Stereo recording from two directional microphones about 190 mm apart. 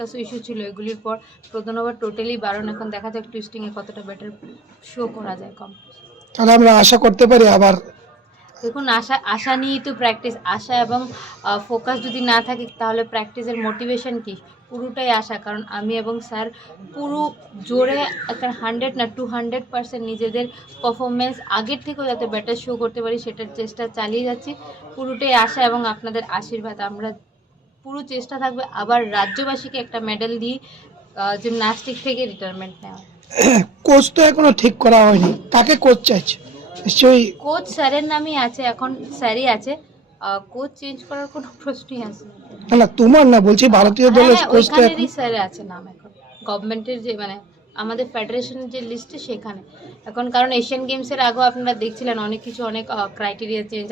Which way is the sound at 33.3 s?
35° right (ahead or behind).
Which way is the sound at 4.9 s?
5° left (ahead or behind).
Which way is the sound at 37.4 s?
5° left (ahead or behind).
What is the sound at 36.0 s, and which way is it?
Speech, 35° right (ahead or behind).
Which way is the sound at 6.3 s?
35° right (ahead or behind).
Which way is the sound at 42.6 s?
35° right (ahead or behind).